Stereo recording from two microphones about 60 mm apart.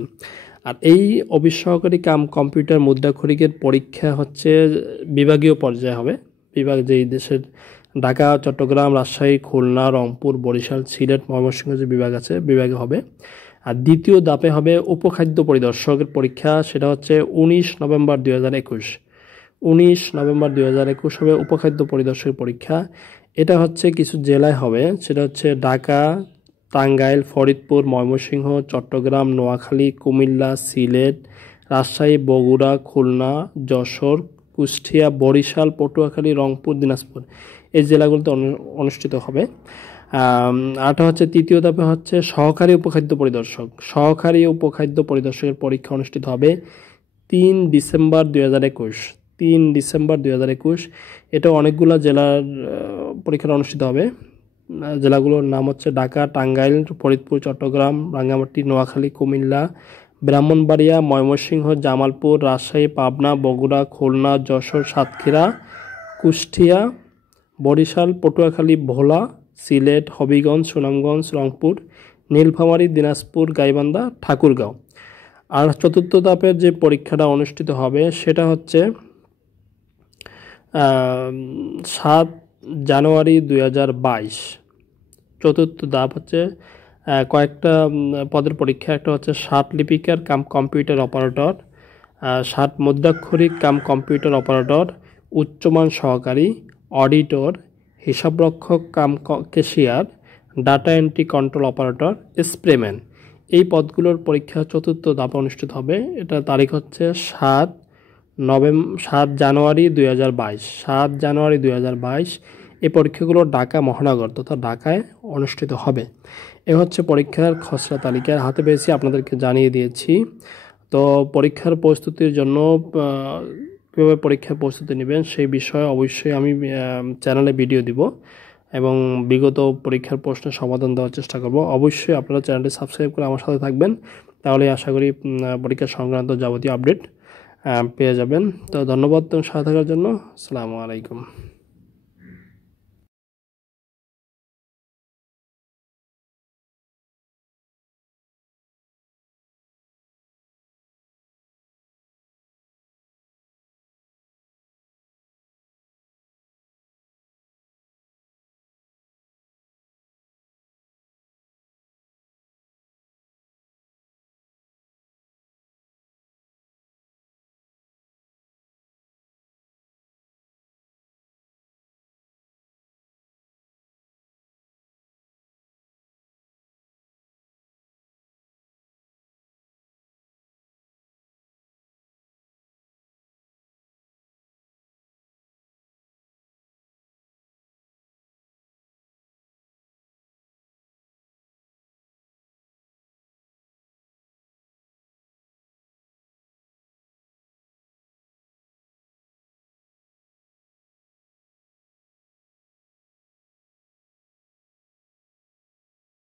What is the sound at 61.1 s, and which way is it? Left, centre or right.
Speech, left.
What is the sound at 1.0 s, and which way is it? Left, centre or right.
Speech, left.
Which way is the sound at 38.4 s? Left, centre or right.
Left.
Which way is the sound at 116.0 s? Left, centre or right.
Left.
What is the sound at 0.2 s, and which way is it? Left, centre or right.
Speech, left.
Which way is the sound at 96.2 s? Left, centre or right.
Left.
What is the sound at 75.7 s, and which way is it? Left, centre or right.
Speech, left.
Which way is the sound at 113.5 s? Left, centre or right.
Left.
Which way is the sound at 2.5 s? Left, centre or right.
Left.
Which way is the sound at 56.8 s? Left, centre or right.
Left.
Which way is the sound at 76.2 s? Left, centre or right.
Left.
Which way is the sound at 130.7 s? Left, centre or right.
Left.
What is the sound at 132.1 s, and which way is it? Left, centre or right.
Speech, left.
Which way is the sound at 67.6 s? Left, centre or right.
Left.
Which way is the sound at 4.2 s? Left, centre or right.
Left.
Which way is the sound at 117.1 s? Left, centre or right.
Left.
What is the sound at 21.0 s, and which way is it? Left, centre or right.
Speech, left.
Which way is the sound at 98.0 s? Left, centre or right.
Left.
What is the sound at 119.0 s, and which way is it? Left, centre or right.
Speech, left.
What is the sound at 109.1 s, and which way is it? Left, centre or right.
Speech, left.